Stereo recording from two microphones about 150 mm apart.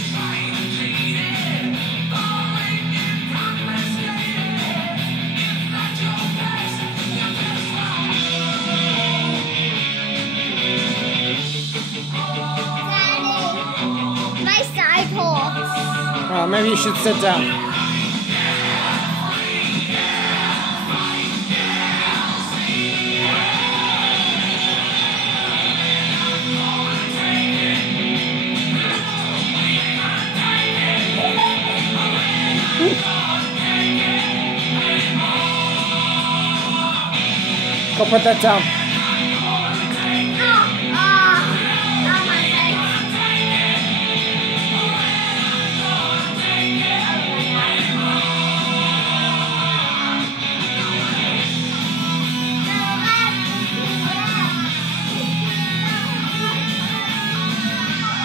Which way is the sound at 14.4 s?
70° right (ahead or behind).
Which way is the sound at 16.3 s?
5° left (ahead or behind).